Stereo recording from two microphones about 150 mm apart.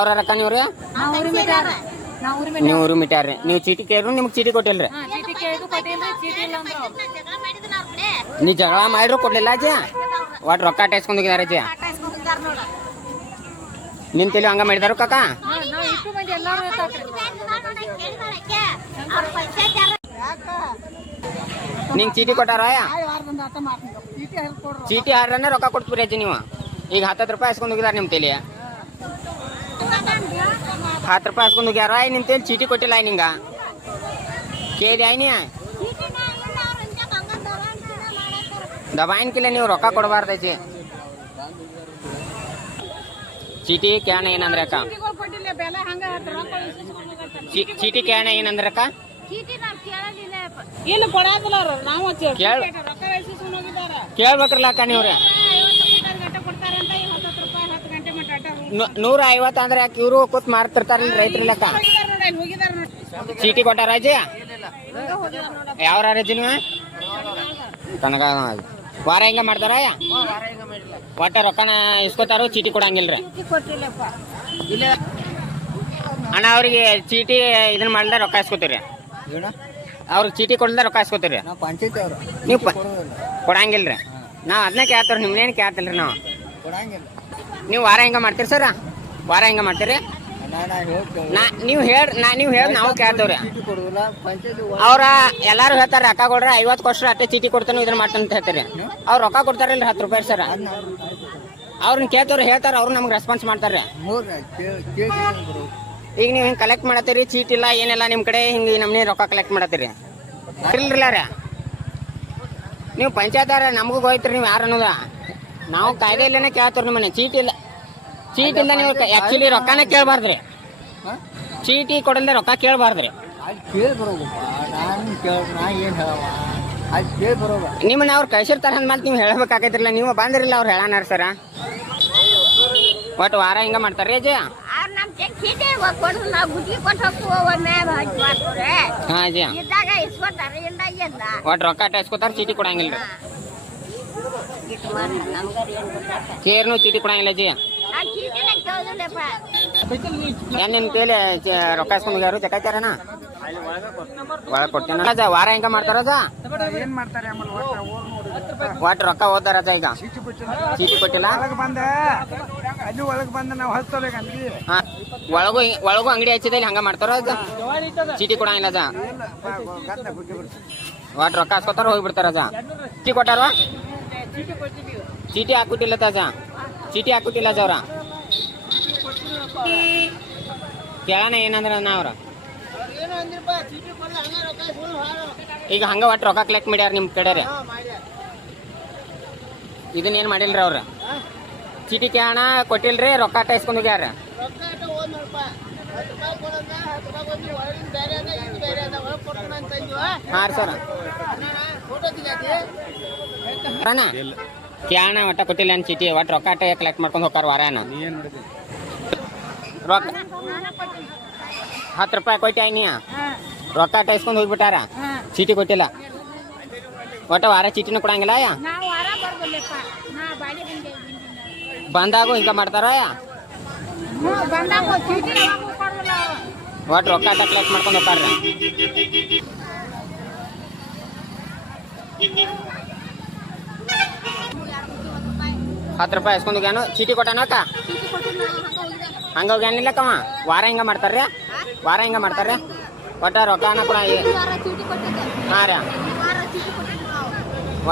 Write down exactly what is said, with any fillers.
ಅವ್ರಕ್ಕ ನೀವ್ರಿ ನೀವು ಉರುಮಿಟ್ಟಾರ್ರಿ ನೀವು ಚೀಟಿ ಕೇಳಿದ್ರು ನಿಮ್ಗೆ ಚೀಟಿ ಕೊಟ್ಟಿಲ್ರಿ ನೀ ಜಗಳ ಮಾಡಿದ್ರು ಕೊಡ್ಲಿಲ್ಲ ಅಜ್ಜಿ ಒಟ್ಟು ರೊಕ್ಕ ಟೈಸ್ಕೊಂಡ್ ಹೋಗಿದಾರ ಅಜ್ಜಿ ನಿನ್ ತಲೆ ಹಂಗ ಮಾಡಿದಾರು ಕಾಕ ನಿಂಗೆ ಚೀಟಿ ಕೊಟ್ಟಾರ ಚೀಟಿ ಹಾಡ್ರನ್ನ ರೊಕ್ಕ ಕೊಟ್ಬಿಡ್ರಿ ಅಜ್ಜಿ ನೀವು ಈಗ ಹತ್ತತ್ತು ರೂಪಾಯಿ ಹಾಸ್ಕೊಂಡ್ ಹೋಗಿದಾರ ನಿಮ್ ತಲೆ ಹತ್ತು ರೂಪಾಯಿ ಹಾಸ್ಕೊಂಡ್ ಹೋಗ್ಯಾರ ನಿಮ್ ತಲೆ ಚೀಟಿ ಕೊಟ್ಟಿಲ್ಲ ನಿಂಗ ಕೇಳಿ ಆಯ್ನಿ ದಬಾಯಿನ್ಕಿಲ್ಲ ನೀವು ರೊಕ್ಕ ಕೊಡಬಾರ್ದೈತಿ ಚೀಟಿ ಕ್ಯಾಣ ಏನಂದ್ರೆ ಅಕ್ಕ ಚೀಟಿ ಕ್ಯಾಣ ಏನಂದ್ರೆ ಅಕ್ಕ ಕೇಳ್ಬೇಕ್ರಲ್ಲ ಅಕ್ಕ ನೀವ್ರಿ ನೂರ ಐವತ್ತು ಅಂದ್ರೆ ಯಾಕೆ ಇವ್ರು ಕೂತ್ ಮಾರ್ತಿರ್ತಾರಲ್ರಿ ರೈತರಿಲ್ಲ ಅಕ್ಕ ಚೀಟಿ ಕೊಟ್ಟಾರ ಅಜ್ಜಿ ಯಾವ ರಜಿ ನೀವು ಕನಕ ವಾರ ಹಿಂಗ ಮಾಡ್ತಾರ ಒಟ್ಟ ರೊಕ್ಕನ ಇಸ್ಕೋತಾರ ಚೀಟಿ ಕೊಡಂಗಿಲ್ರಿ ಅಣ್ಣ ಅವ್ರಿಗೆ ಚೀಟಿ ಇದನ್ನ ಮಾಡ್ದ ರೊಕ್ಕ ಇಸ್ಕೋತೀರಿ ಅವ್ರಿಗೆ ಚೀಟಿ ಕೊಡ್ದ ರೊಕ್ಕ ಇಸ್ಕೋತೀರಿ ನೀವು ಕೊಡಂಗಿಲ್ರಿ ನಾವ್ ಅದನ್ನ ಕೇಳ್ತಾರ ನಿಮ್ನೇನು ಕೇಳ್ತಿಲ್ರಿ ನಾವು ನೀವು ವಾರ ಹಿಂಗ ಮಾಡ್ತೀರಿ ಸರ್ ವಾರ ಹಿಂಗ ಮಾಡ್ತೀರಿ ನೀವು ಹೇಳ್ ನಾ ನೀವು ಹೇಳಿ ನಾವು ಕೇಳ್ತೇವ್ರಿ ಅವ್ರ ಎಲ್ಲಾರು ಹೇಳ್ತಾರ ರೊಕ್ಕ ಕೊಡ್ರಿ ಐವತ್ತು ಕೊಡ್ರಿ ಅಷ್ಟೇ ಚೀಟಿ ಕೊಡ್ತಾನೆ ಇದನ್ನ ಮಾಡ್ತಾನೆ ಅಂತ ಹೇಳ್ತಾರೆ ಅವ್ರು ರೊಕ್ಕ ಕೊಡ್ತಾರಲ್ರಿ ಹತ್ತು ರೂಪಾಯಿ ಸರ್ ಅವ್ರನ್ನ ಕೇಳ್ತವ್ರು ಹೇಳ್ತಾರ ಅವ್ರು ನಮ್ಗೆ ರೆಸ್ಪಾನ್ಸ್ ಮಾಡ್ತಾರ್ರಿ ಈಗ ನೀವು ಹಿಂಗೆ ಕಲೆಕ್ಟ್ ಮಾಡತ್ತೀರಿ ಚೀಟಿ ಇಲ್ಲ ಏನಿಲ್ಲ ನಿಮ್ಮ ಕಡೆ ಹಿಂಗೆ ನಮ್ನಿ ರೊಕ್ಕ ಕಲೆಕ್ಟ್ ಮಾಡತ್ತೀರಿ ಇರ್ಲಿಲ್ಲ ರೀ ನೀವು ಪಂಚಾಯತಾರ ನಮಗೂ ಹೋಯ್ತ್ರಿ ನೀವು ಯಾರು ಅನ್ನೋದ ನಾವು ಕಾಯ್ದೆ ಇಲ್ಲೇನೆ ಕೇಳ್ತವ್ರಿ ನಿಮ್ಮನೆ ಚೀಟಿ ಇಲ್ಲ ಚೀಟಿ ಇಲ್ಲ ನೀವು ಆಕ್ಚುಲಿ ರೊಕ್ಕನೇ ಕೇಳಬಾರ್ದ್ರಿ ಚೀಟಿ ಕೊಡಲ್ದೆ ರೊಕ್ಕ ಕೇಳಬಾರ್ದ್ರಿ ನಿಮ್ಮನ್ನ ಅವ್ರು ಕಳ್ಸಿರ್ತಾರ ಅಂದ್ಮೇಲೆ ನೀವು ಹೇಳ್ಬೇಕಾಗೈತಿರಲ್ಲ ನೀವು ಬಂದಿರಲಿಲ್ಲ ಅವ್ರು ಹೇಳಾನಾರ ಸರ ಒಟ್ಟು ವಾರ ಹಿಂಗ ಮಾಡ್ತಾರ್ರಿ ಅಜ್ಜಿ ಹಾ ಅಜ್ಜಿ ಒಟ್ಟು ರೊಕ್ಕ ಟೈಸ್ಕೋತಾರ ಚೀಟಿ ಕೊಡಂಗಿಲ್ರಿ ಕೇರ್ನು ಚೀಟಿ ಕೊಡಂಗಿಲ್ಲ ಅಜ್ಜಿ ಏನ್ ನಿಮ್ ಕೇಳಿ ರೊಕ್ಕ ಇಸ್ಕೊಂಡ್ ಹೋಗ್ಯಾರು ಚಕಾಚಾರನ ಒಳಗ ಕೊಡ್ತೀನಿ ಅಜ್ಜ ವಾರ ಹೆಂಗ ಮಾಡ್ತಾರಜ ಒಟ್ಟು ರೊಕ್ಕ ಓದ್ತಾರಜ ಈಗ ಚೀಟಿ ಕೊಟ್ಟಿಲ್ಲ ಒಳಗು ಒಳಗು ಅಂಗಡಿ ಹಚ್ಚಿದಲ್ಲಿ ಹಂಗ ಮಾಡ್ತಾರ ಅಜ್ಜ ಚೀಟಿ ಕೊಡಂಗಿಲ್ಲ ಅಜ್ಜ ಒಟ್ಟು ರೊಕ್ಕ ಇಸ್ಕೊತಾರ ಹೋಗ್ಬಿಡ್ತಾರ ಅಜ್ಜ ಚೀಟಿ ಕೊಟ್ಟಾರ ಚೀಟಿ ಹಾಕ್ಬಿಟ್ಟಿಲ್ಲ ಅಜ್ಜ ಚೀಟಿ ಹಾಕ್ಬಿಟ್ಟಿಲ್ಲ ಅಜ್ಜ ಅವ್ರ ಕೇಳೋಣ ಏನಂದ್ರ ನಾ ಅವ್ರ ಈಗ ಹಂಗ ಒಟ್ಟು ರೊಕ್ಕ ಕಲೆಕ್ಟ್ ಮಾಡ್ಯಾರ ನಿಮ್ ಕಡೆ ರೀ ಇದನ್ನೇನ್ ಮಾಡಿಲ್ರಿ ಅವ್ರ ಚೀಟಿ ಕೇಳೋಣ ಕೊಟ್ಟಿಲ್ರಿ ರೊಕ್ಕ ಟೈಸ್ಕೊಂಡ್ ಹೋಗ್ಯಾರ ಹಾ ರೀ ಸರ್ ಕೇಳೋಣ ಒಟ್ಟ ಕೊಟ್ಟಿಲ್ಲ ಅನ್ ಚೀಟಿ ಒಟ್ಟು ರೊಕ್ಕ ಕಲೆಕ್ಟ್ ಮಾಡ್ಕೊಂಡು ಹೋಗಾರ ವಾರಾನ ರೊಕ್ಕ ಹತ್ತು ರೂಪಾಯಿ ಕೊಟ್ಟಿ ನೀ ರೊಕ್ಕ ಟೈಸ್ಕೊಂಡ್ ಹೋಗ್ಬಿಟ್ಟಾರ ಚೀಟಿ ಕೊಟ್ಟಿಲ್ಲ ಒಟ್ಟ ವಾರ ಚೀಟಿನ ಕೊಡಂಗಿಲ್ಲ ಬಂದಾಗೂ ಹಿಂಗ ಮಾಡ್ತಾರ ಒಟ್ಟು ರೊಕ್ಕ ಕಲೆಕ್ಟ್ ಮಾಡ್ಕೊಂಡು ಹೋಗ್ತಾರ ಹತ್ತು ರೂಪಾಯಿ ಇಸ್ಕೊಂಡ್ ಹೋಗ್ಯಾನು ಚೀಟಿ ಕೊಟ್ಟಾನಕ್ಕ ಹಂಗ ಹೋಗ್ಯಾನಿಲ್ಲಕ್ಕಮ್ಮ ವಾರ ಹಿಂಗ ಮಾಡ್ತಾರ್ರಿ ವಾರ ಹಿಂಗ ಮಾಡ್ತಾರ್ರಿ ಒಟ್ಟ ರೊಕ್ಕನ ಕೂಡ ಹಾ ರೀ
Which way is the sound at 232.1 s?
25° right (ahead or behind).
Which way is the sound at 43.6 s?
30° left (ahead or behind).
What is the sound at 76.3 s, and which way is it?
Speech, 15° left (ahead or behind).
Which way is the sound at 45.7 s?
15° left (ahead or behind).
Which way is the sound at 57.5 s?
85° left.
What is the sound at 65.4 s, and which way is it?
Speech, 50° left (ahead or behind).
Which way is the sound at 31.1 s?
15° left (ahead or behind).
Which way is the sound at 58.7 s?
35° left (ahead or behind).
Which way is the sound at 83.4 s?
15° left (ahead or behind).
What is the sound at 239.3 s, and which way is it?
Speech, 15° left (ahead or behind).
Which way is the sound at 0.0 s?
25° left (ahead or behind).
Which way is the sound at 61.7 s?
80° left.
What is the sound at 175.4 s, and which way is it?
Speech, 30° left (ahead or behind).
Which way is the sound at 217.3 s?
30° left (ahead or behind).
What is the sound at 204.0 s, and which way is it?
Speech, 35° left (ahead or behind).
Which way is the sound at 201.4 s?
30° left (ahead or behind).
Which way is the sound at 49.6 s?
10° left (ahead or behind).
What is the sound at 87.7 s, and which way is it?
Speech, 10° left (ahead or behind).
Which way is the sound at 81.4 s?
35° left (ahead or behind).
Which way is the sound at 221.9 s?
30° left (ahead or behind).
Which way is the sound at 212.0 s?
15° left (ahead or behind).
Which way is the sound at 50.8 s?
50° left (ahead or behind).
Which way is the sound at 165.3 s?
30° left (ahead or behind).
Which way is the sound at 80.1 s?
25° left (ahead or behind).